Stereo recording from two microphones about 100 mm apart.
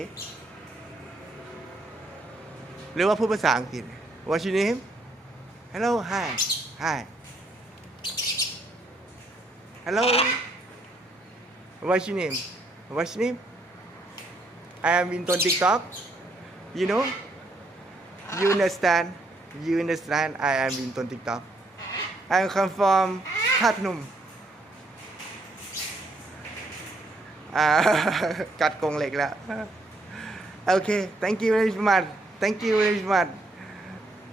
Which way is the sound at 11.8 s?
10° right (ahead or behind).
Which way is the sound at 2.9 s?
Centre (ahead or behind).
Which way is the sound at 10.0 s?
90° left.